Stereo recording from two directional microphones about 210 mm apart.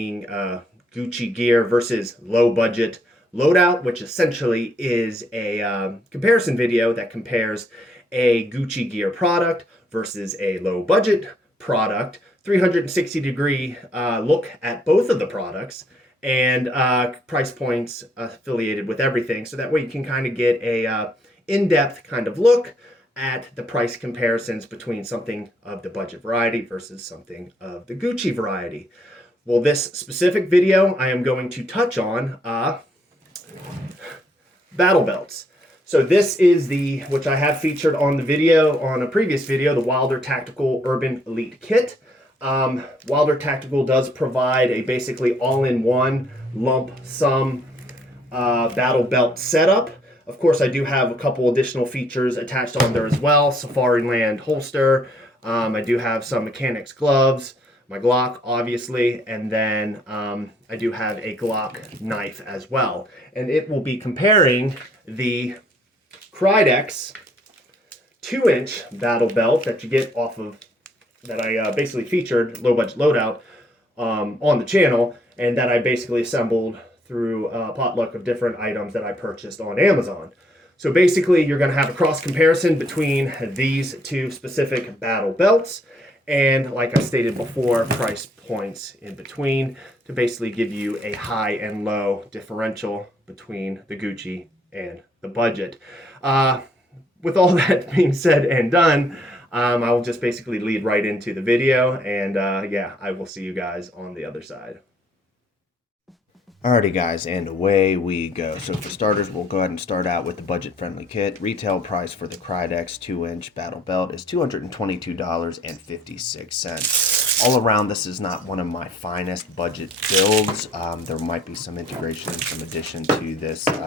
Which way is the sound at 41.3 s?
5° right (ahead or behind).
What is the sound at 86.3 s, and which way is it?
Speech, 10° right (ahead or behind).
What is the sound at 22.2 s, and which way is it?
Speech, centre (ahead or behind).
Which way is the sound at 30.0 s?
5° right (ahead or behind).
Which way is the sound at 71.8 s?
5° right (ahead or behind).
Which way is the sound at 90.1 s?
Centre (ahead or behind).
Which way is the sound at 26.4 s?
Centre (ahead or behind).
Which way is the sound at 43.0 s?
5° right (ahead or behind).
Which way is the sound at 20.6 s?
5° right (ahead or behind).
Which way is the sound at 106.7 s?
25° left (ahead or behind).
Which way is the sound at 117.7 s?
20° left (ahead or behind).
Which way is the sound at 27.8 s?
Centre (ahead or behind).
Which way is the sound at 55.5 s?
Centre (ahead or behind).